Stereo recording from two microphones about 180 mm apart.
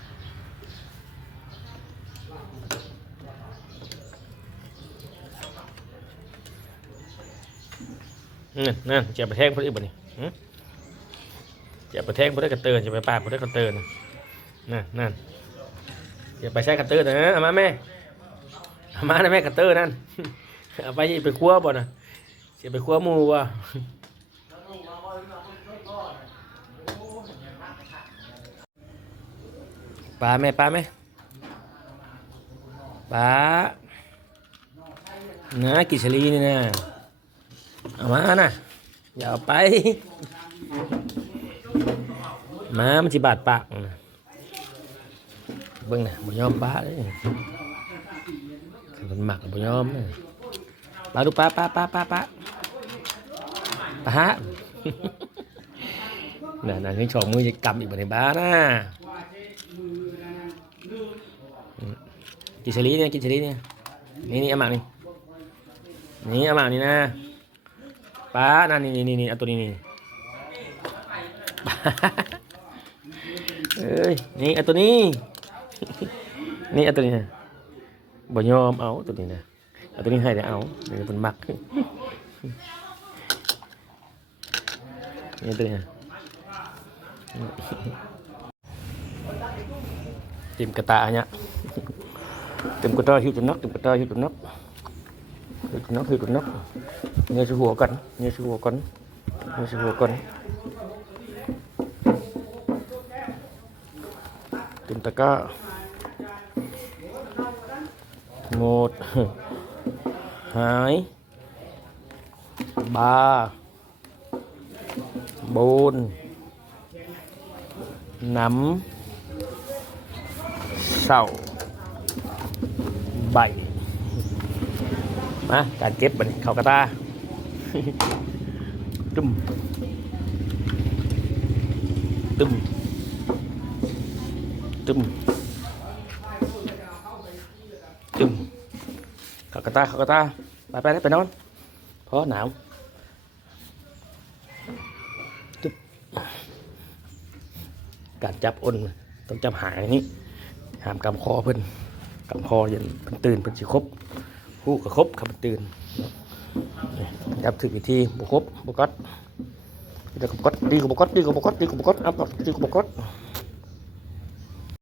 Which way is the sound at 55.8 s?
20° right (ahead or behind).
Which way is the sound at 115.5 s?
15° left (ahead or behind).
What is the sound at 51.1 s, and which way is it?
Speech, 15° right (ahead or behind).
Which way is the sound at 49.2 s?
25° right (ahead or behind).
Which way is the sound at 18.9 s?
5° right (ahead or behind).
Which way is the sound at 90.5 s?
Centre (ahead or behind).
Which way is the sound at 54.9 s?
10° right (ahead or behind).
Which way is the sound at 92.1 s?
25° left (ahead or behind).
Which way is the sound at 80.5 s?
Centre (ahead or behind).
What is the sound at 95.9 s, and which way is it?
Speech, 15° left (ahead or behind).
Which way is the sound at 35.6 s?
20° right (ahead or behind).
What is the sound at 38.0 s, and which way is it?
Speech, 20° right (ahead or behind).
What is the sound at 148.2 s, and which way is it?
Speech, 10° right (ahead or behind).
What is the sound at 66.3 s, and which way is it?
Speech, 15° right (ahead or behind).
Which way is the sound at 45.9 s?
20° right (ahead or behind).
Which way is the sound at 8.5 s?
Centre (ahead or behind).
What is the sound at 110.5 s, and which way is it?
Speech, 15° left (ahead or behind).